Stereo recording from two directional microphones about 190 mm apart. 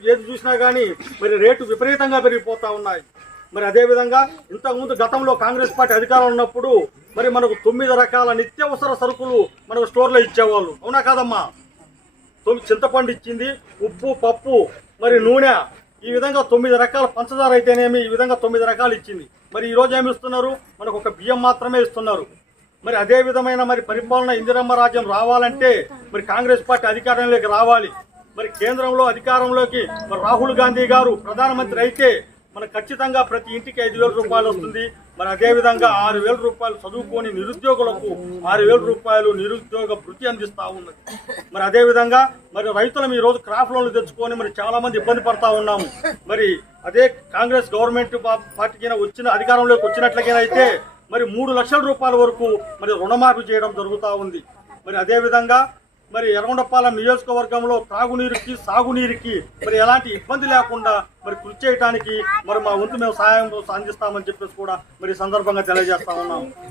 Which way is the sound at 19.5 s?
5° left (ahead or behind).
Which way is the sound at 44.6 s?
5° left (ahead or behind).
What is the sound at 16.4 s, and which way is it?
A man's voice, 10° left (ahead or behind).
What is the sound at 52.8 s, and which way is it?
A man's voice, 25° left (ahead or behind).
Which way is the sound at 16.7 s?
25° left (ahead or behind).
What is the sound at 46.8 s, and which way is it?
A man's voice, centre (ahead or behind).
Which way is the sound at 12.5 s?
20° left (ahead or behind).